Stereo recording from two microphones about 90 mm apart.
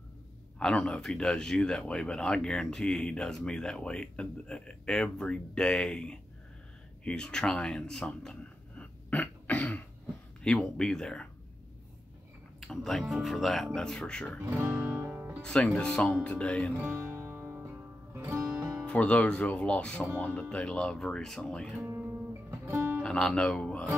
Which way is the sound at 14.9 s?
20° right (ahead or behind).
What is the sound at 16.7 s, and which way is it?
Music, 25° right (ahead or behind).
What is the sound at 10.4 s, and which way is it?
Speech, 10° left (ahead or behind).